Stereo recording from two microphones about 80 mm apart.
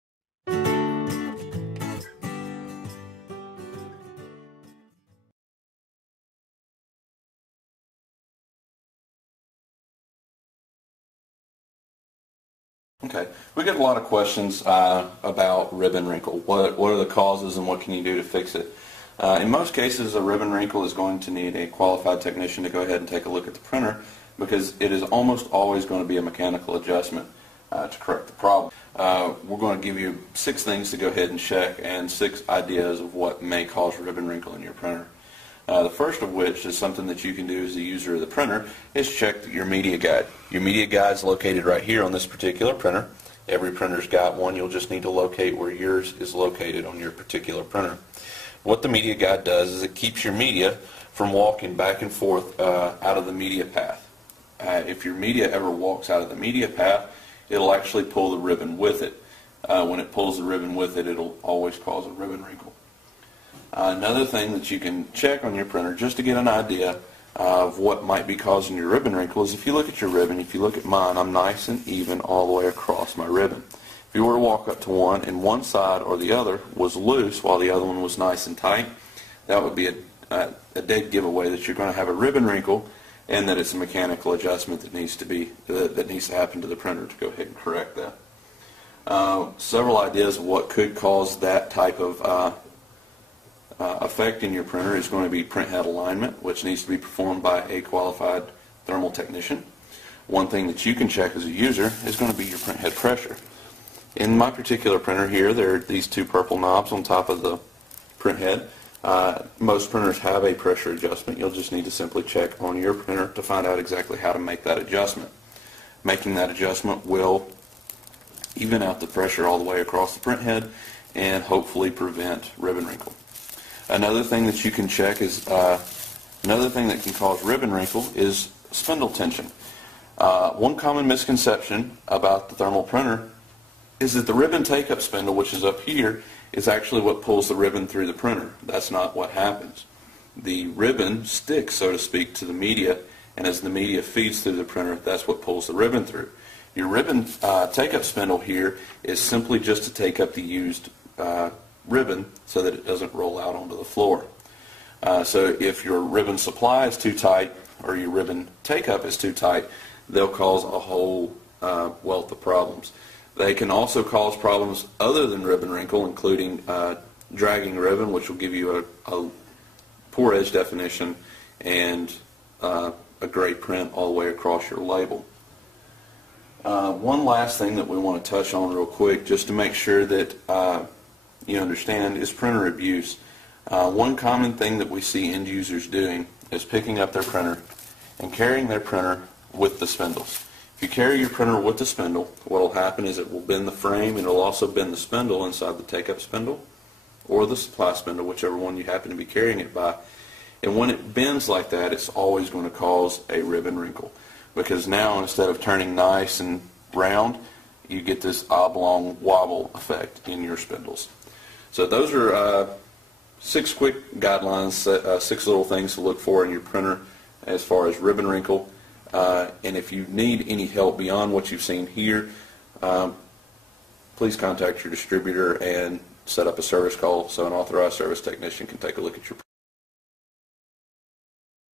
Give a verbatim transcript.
Okay, we get a lot of questions uh, about ribbon wrinkle. What, what are the causes and what can you do to fix it? Uh, in most cases, a ribbon wrinkle is going to need a qualified technician to go ahead and take a look at the printer, because it is almost always going to be a mechanical adjustment uh, to correct the problem. Uh, we're going to give you six things to go ahead and check and six ideas of what may cause ribbon wrinkle in your printer. Uh, the first of which is something that you can do as the user of the printer is check your media guide. Your media guide is located right here on this particular printer. Every printer's got one. You'll just need to locate where yours is located on your particular printer. What the media guide does is it keeps your media from walking back and forth uh, out of the media path. Uh, if your media ever walks out of the media path, it'll actually pull the ribbon with it. Uh, when it pulls the ribbon with it, it'll always cause a ribbon wrinkle. Uh, another thing that you can check on your printer just to get an idea of what might be causing your ribbon wrinkle is if you look at your ribbon, if you look at mine, I'm nice and even all the way across my ribbon. If you were to walk up to one and one side or the other was loose while the other one was nice and tight, that would be a, a, a dead giveaway that you're going to have a ribbon wrinkle and that it's a mechanical adjustment that needs to be that, that needs to happen to the printer to go ahead and correct that. Uh, several ideas of what could cause that type of uh, Uh, effect in your printer is going to be print head alignment, which needs to be performed by a qualified thermal technician. One thing that you can check as a user is going to be your print head pressure. In my particular printer here, there are these two purple knobs on top of the print head. Uh, most printers have a pressure adjustment. You'll just need to simply check on your printer to find out exactly how to make that adjustment. Making that adjustment will even out the pressure all the way across the print head and hopefully prevent ribbon wrinkle. Another thing that you can check is, uh, another thing that can cause ribbon wrinkle is spindle tension. Uh, one common misconception about the thermal printer is that the ribbon take-up spindle, which is up here, is actually what pulls the ribbon through the printer. That's not what happens. The ribbon sticks, so to speak, to the media, and as the media feeds through the printer, that's what pulls the ribbon through. Your ribbon uh, take-up spindle here is simply just to take up the used uh, ribbon so that it doesn't roll out onto the floor. Uh, so if your ribbon supply is too tight or your ribbon take-up is too tight, they'll cause a whole uh, wealth of problems. They can also cause problems other than ribbon wrinkle, including uh, dragging ribbon, which will give you a, a poor edge definition and uh, a gray print all the way across your label. Uh, one last thing that we want to touch on real quick, just to make sure that uh, you understand, is printer abuse. Uh, one common thing that we see end users doing is picking up their printer and carrying their printer with the spindles. If you carry your printer with the spindle, what will happen is it will bend the frame, and it will also bend the spindle inside the take-up spindle or the supply spindle, whichever one you happen to be carrying it by. And when it bends like that, it's always going to cause a ribbon wrinkle, because now instead of turning nice and round, you get this oblong wobble effect in your spindles. So those are uh, six quick guidelines, uh, six little things to look for in your printer as far as ribbon wrinkle. Uh, and if you need any help beyond what you've seen here, um, please contact your distributor and set up a service call so an authorized service technician can take a look at your printer.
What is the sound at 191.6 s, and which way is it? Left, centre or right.
Speech, left.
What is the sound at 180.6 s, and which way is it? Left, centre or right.
Speech, centre.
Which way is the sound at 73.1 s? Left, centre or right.
Left.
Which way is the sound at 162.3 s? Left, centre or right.
Left.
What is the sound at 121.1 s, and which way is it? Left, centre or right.
Speech, left.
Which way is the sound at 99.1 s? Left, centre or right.
Left.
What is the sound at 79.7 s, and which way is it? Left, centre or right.
A man's voice, left.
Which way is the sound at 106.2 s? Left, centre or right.
Centre.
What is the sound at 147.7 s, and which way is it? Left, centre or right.
Speech, left.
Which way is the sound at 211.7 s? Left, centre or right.
Left.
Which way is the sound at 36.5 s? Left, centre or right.
Left.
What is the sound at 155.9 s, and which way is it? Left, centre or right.
Speech, centre.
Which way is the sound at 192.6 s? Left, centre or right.
Left.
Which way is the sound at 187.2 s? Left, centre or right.
Centre.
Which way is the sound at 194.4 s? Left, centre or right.
Left.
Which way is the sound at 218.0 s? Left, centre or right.
Left.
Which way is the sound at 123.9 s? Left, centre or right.
Left.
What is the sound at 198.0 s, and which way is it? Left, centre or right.
Speech, left.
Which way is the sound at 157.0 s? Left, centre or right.
Left.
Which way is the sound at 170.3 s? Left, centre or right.
Left.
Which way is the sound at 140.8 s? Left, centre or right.
Left.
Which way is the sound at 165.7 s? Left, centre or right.
Left.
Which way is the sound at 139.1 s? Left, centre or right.
Left.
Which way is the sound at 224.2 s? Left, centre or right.
Left.